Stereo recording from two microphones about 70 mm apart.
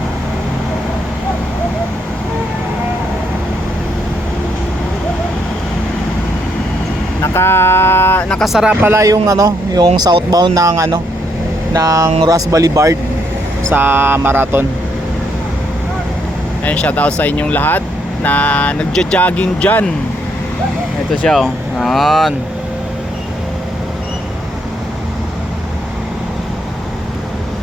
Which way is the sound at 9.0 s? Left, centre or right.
Right.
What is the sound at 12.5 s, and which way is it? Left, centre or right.
Speech, right.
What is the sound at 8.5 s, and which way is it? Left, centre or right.
Speech, centre.